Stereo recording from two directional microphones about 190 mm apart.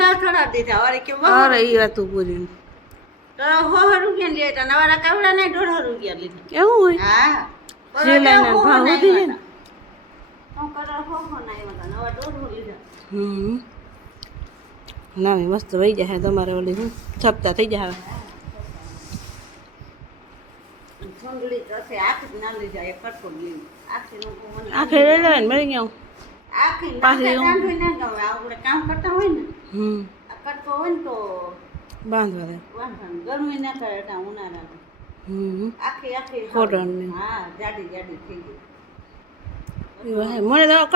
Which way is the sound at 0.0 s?
60° right (ahead or behind).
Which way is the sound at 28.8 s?
55° right (ahead or behind).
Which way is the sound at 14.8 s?
40° right (ahead or behind).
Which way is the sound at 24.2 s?
35° right (ahead or behind).